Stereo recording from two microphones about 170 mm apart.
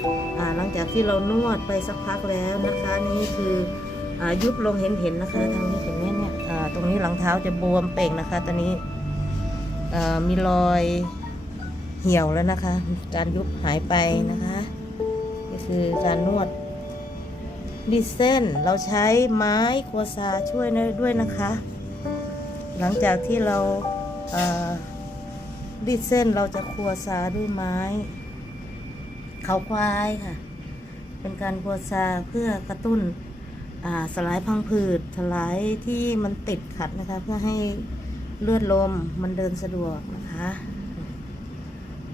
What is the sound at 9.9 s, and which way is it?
Speech, centre (ahead or behind).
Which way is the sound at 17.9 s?
30° left (ahead or behind).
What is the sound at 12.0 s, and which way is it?
A woman's voice, 15° left (ahead or behind).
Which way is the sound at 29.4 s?
15° left (ahead or behind).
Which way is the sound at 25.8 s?
20° left (ahead or behind).